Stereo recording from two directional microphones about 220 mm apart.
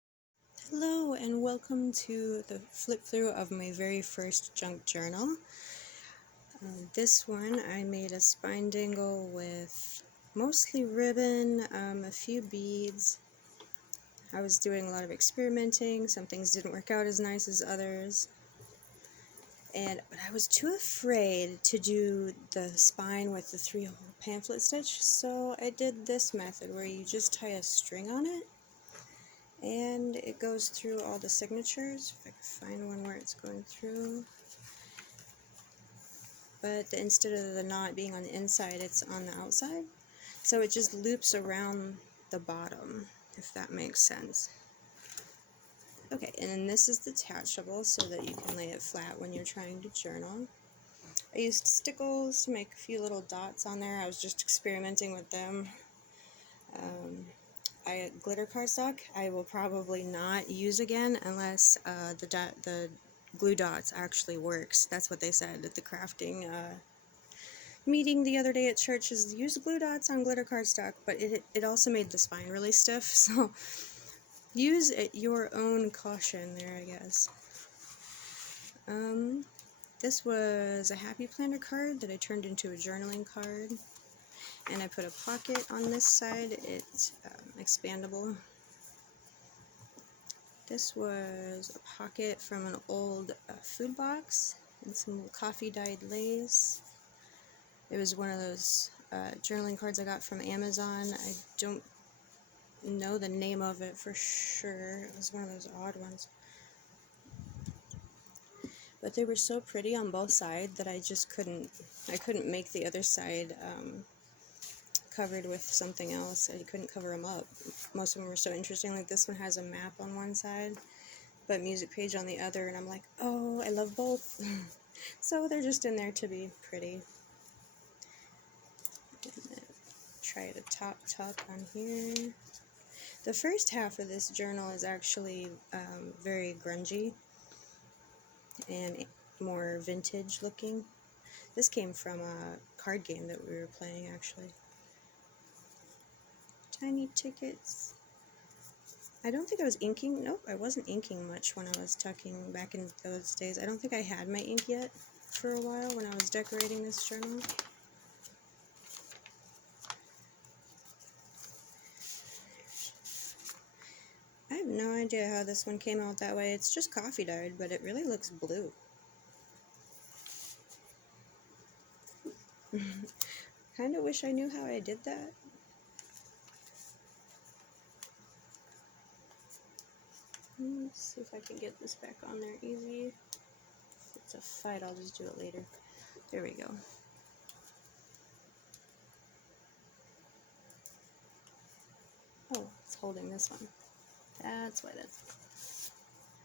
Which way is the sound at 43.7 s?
50° left (ahead or behind).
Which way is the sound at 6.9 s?
40° left (ahead or behind).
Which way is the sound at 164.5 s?
40° left (ahead or behind).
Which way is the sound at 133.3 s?
35° left (ahead or behind).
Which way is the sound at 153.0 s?
35° left (ahead or behind).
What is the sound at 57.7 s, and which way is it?
Speech, 35° left (ahead or behind).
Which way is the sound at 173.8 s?
35° left (ahead or behind).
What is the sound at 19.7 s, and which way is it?
Speech, 40° left (ahead or behind).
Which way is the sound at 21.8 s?
40° left (ahead or behind).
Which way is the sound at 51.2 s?
40° left (ahead or behind).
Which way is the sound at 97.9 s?
45° left (ahead or behind).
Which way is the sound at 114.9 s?
35° left (ahead or behind).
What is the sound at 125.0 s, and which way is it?
Speech, 35° left (ahead or behind).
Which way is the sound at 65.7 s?
40° left (ahead or behind).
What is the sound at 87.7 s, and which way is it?
Speech, 45° left (ahead or behind).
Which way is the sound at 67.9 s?
40° left (ahead or behind).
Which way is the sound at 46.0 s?
40° left (ahead or behind).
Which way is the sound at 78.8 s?
45° left (ahead or behind).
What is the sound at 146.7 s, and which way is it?
Speech, 40° left (ahead or behind).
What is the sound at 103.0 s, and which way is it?
Speech, 45° left (ahead or behind).